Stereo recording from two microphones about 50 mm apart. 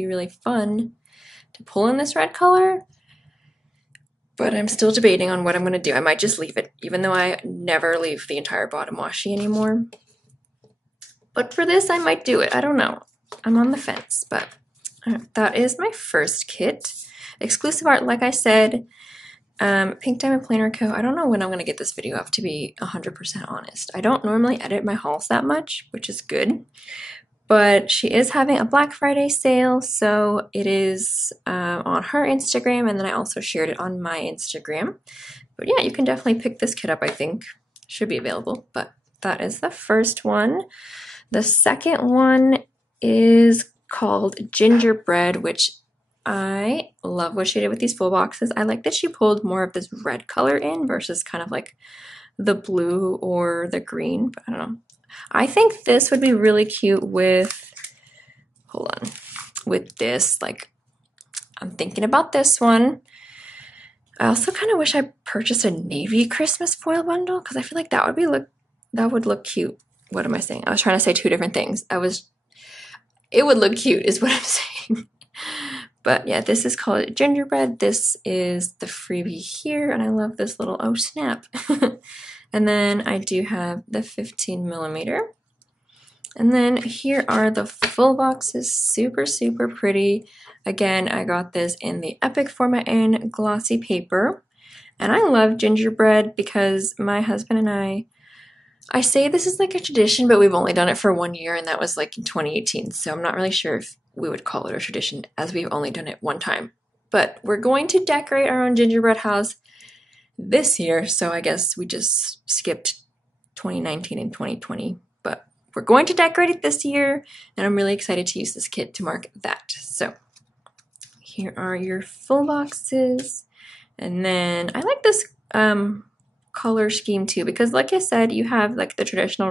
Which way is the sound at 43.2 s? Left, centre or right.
Left.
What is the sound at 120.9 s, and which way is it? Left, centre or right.
Typing, centre.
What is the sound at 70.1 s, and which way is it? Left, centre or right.
Speech, right.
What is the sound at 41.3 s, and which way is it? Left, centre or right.
A woman's voice, left.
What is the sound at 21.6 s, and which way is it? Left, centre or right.
Speech, centre.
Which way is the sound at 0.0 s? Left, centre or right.
Centre.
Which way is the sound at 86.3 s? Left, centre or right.
Centre.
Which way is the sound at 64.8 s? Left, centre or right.
Centre.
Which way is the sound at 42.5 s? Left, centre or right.
Left.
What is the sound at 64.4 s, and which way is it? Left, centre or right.
Speech, centre.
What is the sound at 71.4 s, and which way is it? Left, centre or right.
Speech, centre.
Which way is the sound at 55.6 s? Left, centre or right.
Right.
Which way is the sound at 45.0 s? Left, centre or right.
Centre.